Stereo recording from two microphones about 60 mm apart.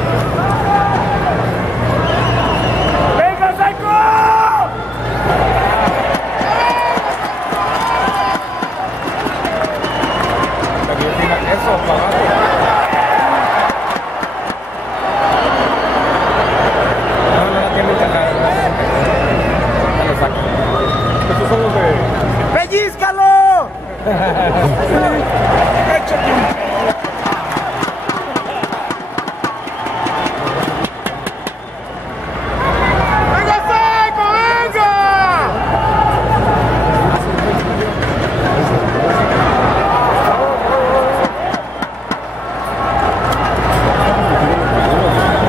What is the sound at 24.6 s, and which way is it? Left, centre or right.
Speech, left.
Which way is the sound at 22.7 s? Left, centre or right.
Left.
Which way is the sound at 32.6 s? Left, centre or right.
Centre.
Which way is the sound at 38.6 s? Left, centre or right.
Centre.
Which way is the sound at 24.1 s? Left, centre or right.
Left.